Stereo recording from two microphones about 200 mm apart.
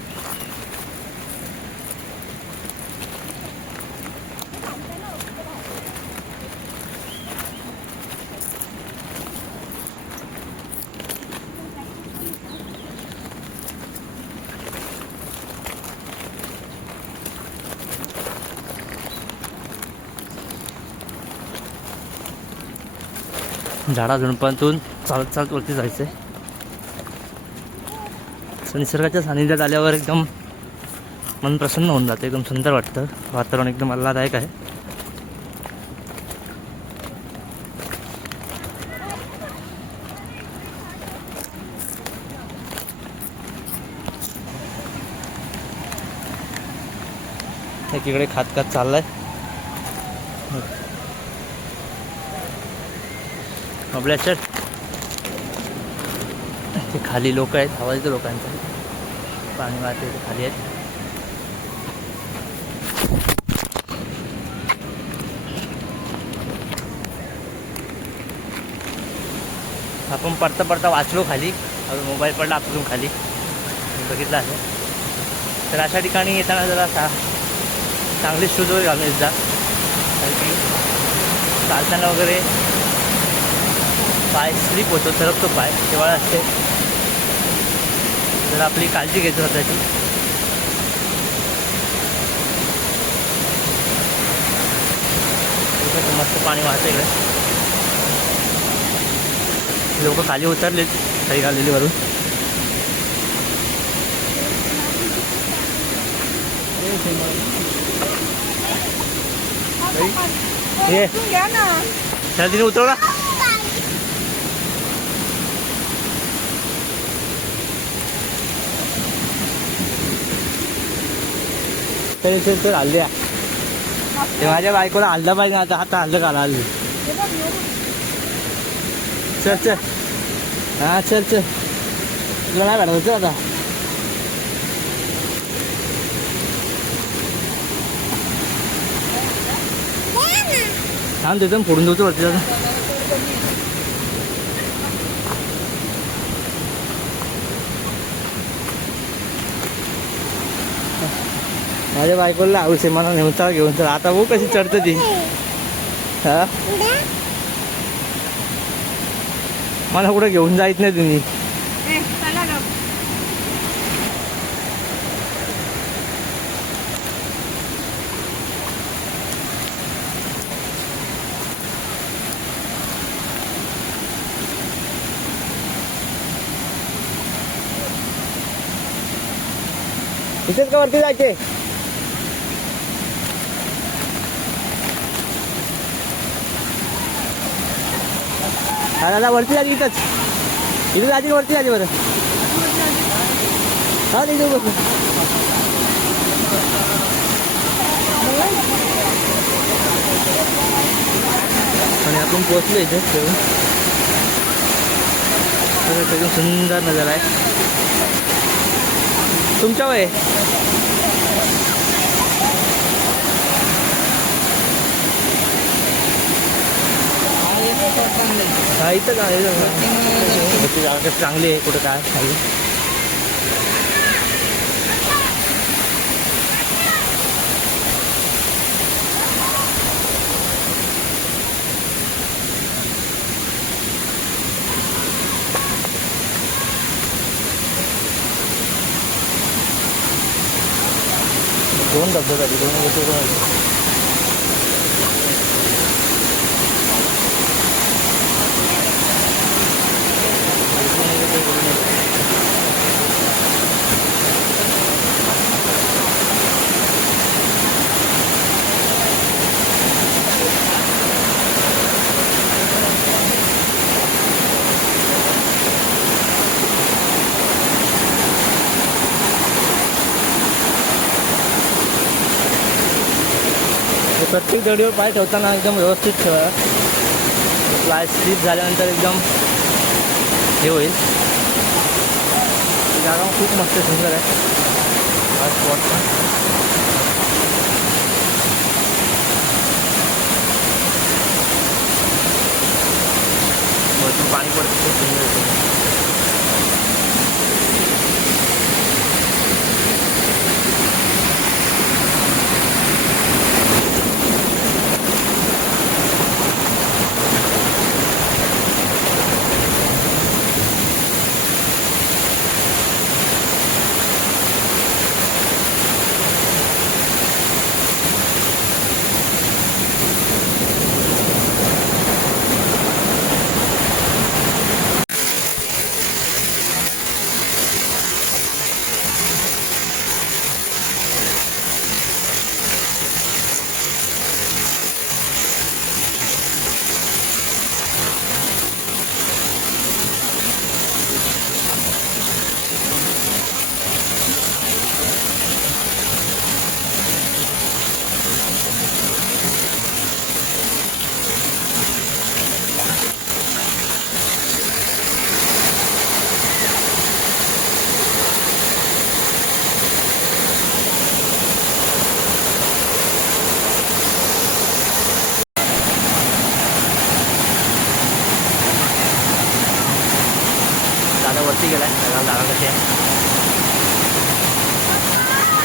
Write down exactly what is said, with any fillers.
झाडा झुडपांतून चालत चालत वरती जायचं आहे. निसर्गाच्या सानिध्यात आल्यावर एकदम मन प्रसन्न होऊन जातं, एकदम सुंदर वाटतं. वातावरण एकदम आल्हाददायक आहे. एकीकडे खात खात चाललाय. आपल्या चट ते खाली लोक आहेत, आवाज येतो लोकांचा. पाणी वाहते खाली आहेत. आपण पडता पडता वाचलो खाली, मोबाईल पडला आपसून खाली, बघितलं आहे. तर अशा ठिकाणी येताना जरा सा चांगले शूज वगैरे घालून येत जा, कारण की चालताना वगैरे पाय स्लिप होतो, सरकतो पाय, शेवाळ असते. तर आपली काळजी घ्यायची स्वतःची. मस्त पाणी वाहतं इकडे. लोक खाली उतरलेत काही घालेली वरून. हे त्याला तिने उतरवला. तर इथे तर हल्ल्या ते माझ्या बायकोला हल्ला पाहिजे. आता आता हल्लं घाला हल्ली. चल चल हा चल चल तुला नाही भेटत होतं आता. थांब देतो फोडून देतो वरती आता. माझ्या बायकोला आवडे आहे, मला नेऊन चला घेऊन चला. आता वो कशी चढतं ती. हा मला कुठं घेऊन जायच नाही तुम्ही. इथेच का वरती जायचे. हा दादा वरती जाते इथंच इथं जाते वरती जाते बरं हा इथं बघ आणि आपण पोहोचलो इथे एकदम सुंदर नजारा आहे तुमच्या वय हा इथं काय जागा चांगली आहे कुठं काय खाली दोन डब्बे झाले दोन डब्बे प्रत्येक दडीवर पाय ठेवताना एकदम व्यवस्थित ठेवा पाय स्लिप झाल्यानंतर एकदम हे होईल जागा खूप मस्त सुंदर आहे हा स्पॉट पण वरतून पाणी पडतं खूप सुंदर आहे वरती गेलाय जागा कशी आहे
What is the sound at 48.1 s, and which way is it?
Speech, centre (ahead or behind).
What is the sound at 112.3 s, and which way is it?
Speech, 5° right (ahead or behind).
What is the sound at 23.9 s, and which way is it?
Speech, centre (ahead or behind).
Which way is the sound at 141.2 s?
25° right (ahead or behind).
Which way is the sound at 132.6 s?
20° right (ahead or behind).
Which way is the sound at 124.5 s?
10° right (ahead or behind).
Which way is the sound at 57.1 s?
Centre (ahead or behind).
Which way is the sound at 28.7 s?
Centre (ahead or behind).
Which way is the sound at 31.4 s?
5° right (ahead or behind).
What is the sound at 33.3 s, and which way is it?
Speech, 10° left (ahead or behind).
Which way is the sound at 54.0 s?
5° left (ahead or behind).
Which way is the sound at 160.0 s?
10° right (ahead or behind).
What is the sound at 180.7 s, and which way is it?
Speech, 20° left (ahead or behind).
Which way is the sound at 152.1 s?
20° right (ahead or behind).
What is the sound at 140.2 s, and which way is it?
Waterfall, 35° right (ahead or behind).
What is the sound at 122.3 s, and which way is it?
Speech, 20° right (ahead or behind).